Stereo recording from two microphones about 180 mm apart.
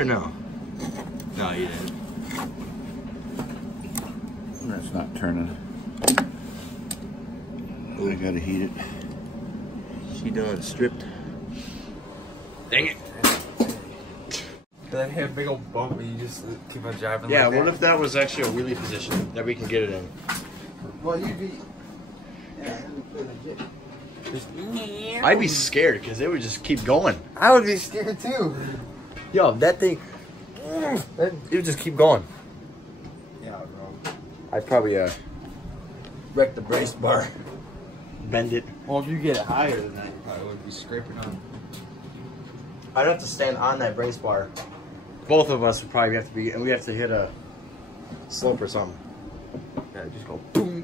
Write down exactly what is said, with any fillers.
No. No, you didn't. That's not turning. I gotta heat it. She done stripped. Dang it. Did I hit a big old bump and you just keep on driving? Yeah, like what that? If that was actually a wheelie position that we can get it in? Well, you'd be. Yeah, I'd be scared because it would just keep going. I would be scared too. Yo, that thing, it would just keep going. Yeah, bro. I'd probably uh, wreck the brace bar, bend it. Well, if you get it higher than that, you probably would be scraping on. I'd have to stand on that brace bar. Both of us would probably have to be, and we have to hit a slope or something. Yeah, just go boom.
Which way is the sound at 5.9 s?
5° right (ahead or behind).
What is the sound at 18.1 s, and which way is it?
Speech, 5° left (ahead or behind).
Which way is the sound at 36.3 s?
20° left (ahead or behind).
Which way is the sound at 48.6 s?
20° left (ahead or behind).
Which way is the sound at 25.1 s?
10° right (ahead or behind).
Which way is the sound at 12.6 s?
10° left (ahead or behind).